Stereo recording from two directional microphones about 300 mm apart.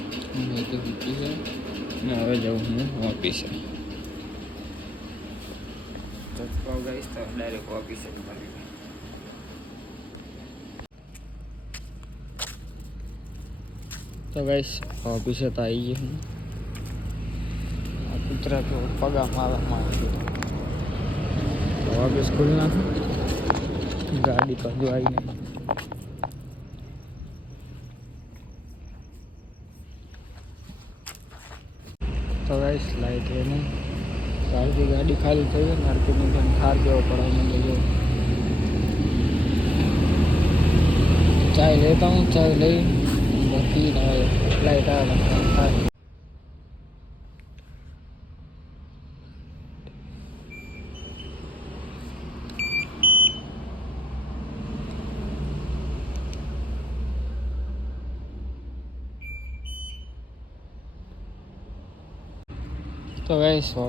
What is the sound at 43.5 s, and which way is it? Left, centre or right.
Vehicle, centre.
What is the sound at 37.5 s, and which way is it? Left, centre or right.
Speech, centre.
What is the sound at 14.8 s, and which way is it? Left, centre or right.
Speech, centre.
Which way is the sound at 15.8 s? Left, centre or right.
Centre.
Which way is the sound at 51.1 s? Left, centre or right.
Centre.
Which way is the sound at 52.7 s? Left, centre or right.
Centre.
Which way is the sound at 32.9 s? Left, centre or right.
Centre.